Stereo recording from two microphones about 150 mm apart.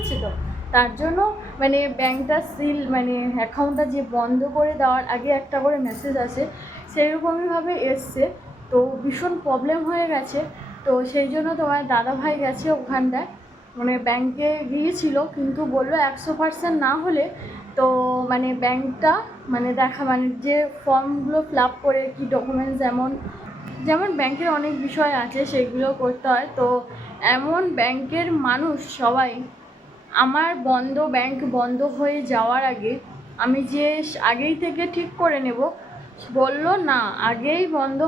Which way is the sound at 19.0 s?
20° left (ahead or behind).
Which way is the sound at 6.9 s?
15° left (ahead or behind).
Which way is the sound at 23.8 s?
15° left (ahead or behind).